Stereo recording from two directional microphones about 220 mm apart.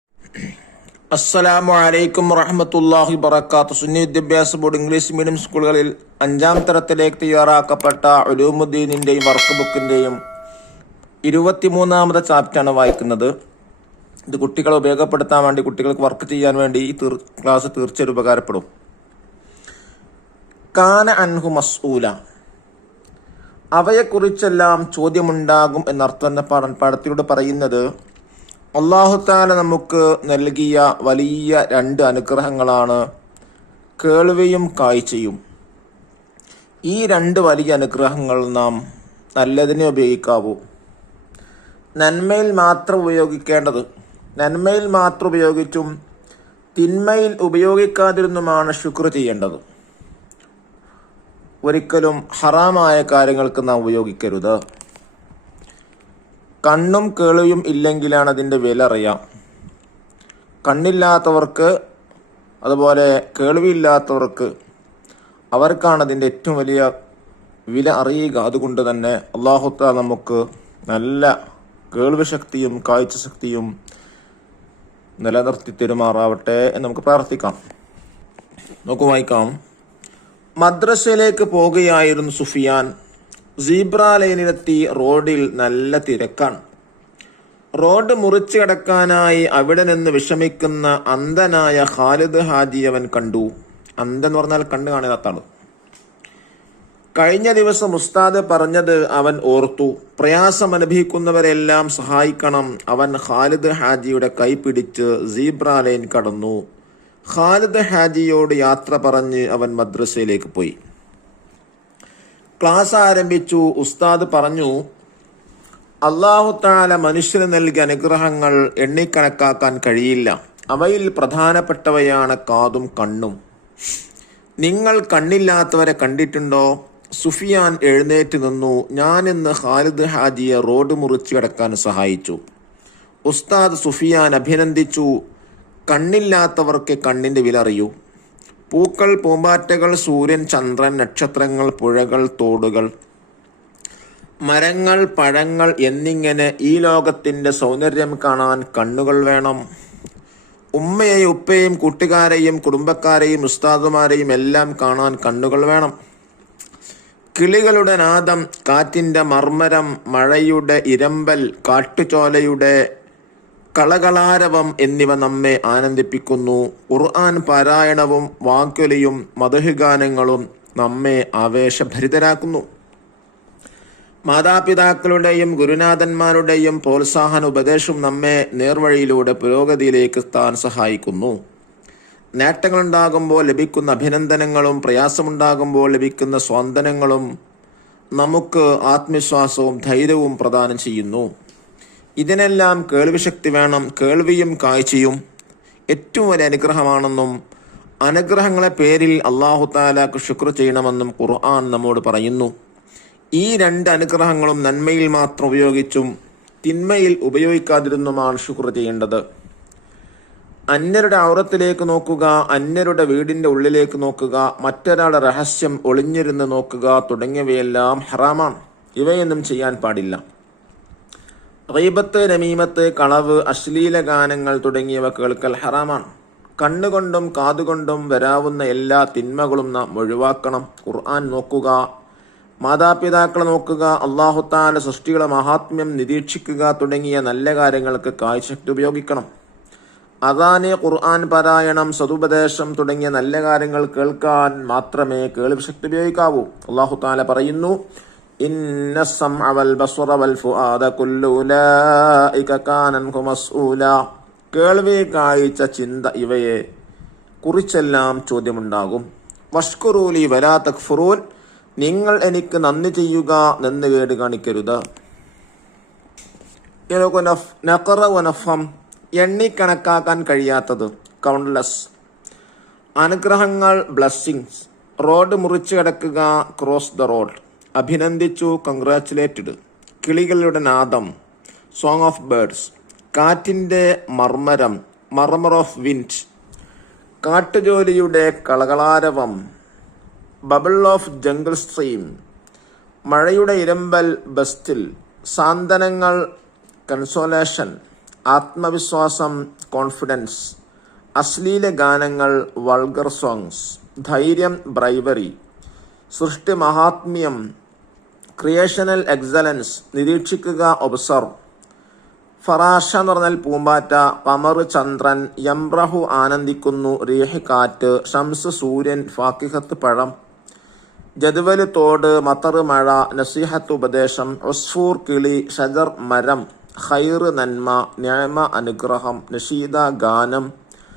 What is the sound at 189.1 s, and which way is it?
A man's voice, 40° left (ahead or behind).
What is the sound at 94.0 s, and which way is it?
Speech, 40° left (ahead or behind).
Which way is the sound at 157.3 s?
40° left (ahead or behind).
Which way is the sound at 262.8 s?
20° left (ahead or behind).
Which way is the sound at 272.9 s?
30° left (ahead or behind).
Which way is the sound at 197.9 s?
40° left (ahead or behind).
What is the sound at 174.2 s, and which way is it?
A man's voice, 40° left (ahead or behind).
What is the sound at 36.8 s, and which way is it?
A man's voice, 20° left (ahead or behind).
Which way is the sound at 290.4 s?
15° left (ahead or behind).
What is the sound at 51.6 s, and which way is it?
A man's voice, 15° left (ahead or behind).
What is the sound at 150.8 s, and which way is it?
Speech, 50° left (ahead or behind).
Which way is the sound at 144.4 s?
40° left (ahead or behind).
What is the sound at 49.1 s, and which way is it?
A man's voice, 30° left (ahead or behind).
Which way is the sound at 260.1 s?
30° left (ahead or behind).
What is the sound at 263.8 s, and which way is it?
A man's voice, 20° left (ahead or behind).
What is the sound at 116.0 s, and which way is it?
A man's voice, 20° left (ahead or behind).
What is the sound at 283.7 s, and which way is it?
A man's voice, 35° left (ahead or behind).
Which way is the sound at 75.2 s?
25° left (ahead or behind).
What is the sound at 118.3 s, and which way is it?
Speech, 40° left (ahead or behind).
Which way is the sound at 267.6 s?
20° left (ahead or behind).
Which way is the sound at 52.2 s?
30° left (ahead or behind).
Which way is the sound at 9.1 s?
Centre (ahead or behind).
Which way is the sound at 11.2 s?
25° left (ahead or behind).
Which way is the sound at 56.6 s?
20° left (ahead or behind).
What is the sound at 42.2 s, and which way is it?
A man's voice, 15° left (ahead or behind).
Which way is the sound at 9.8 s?
20° left (ahead or behind).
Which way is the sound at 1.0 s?
35° left (ahead or behind).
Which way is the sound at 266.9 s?
10° left (ahead or behind).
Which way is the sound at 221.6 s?
25° left (ahead or behind).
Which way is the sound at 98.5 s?
30° left (ahead or behind).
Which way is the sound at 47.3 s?
10° left (ahead or behind).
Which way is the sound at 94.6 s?
35° left (ahead or behind).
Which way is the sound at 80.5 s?
25° left (ahead or behind).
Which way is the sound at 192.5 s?
25° left (ahead or behind).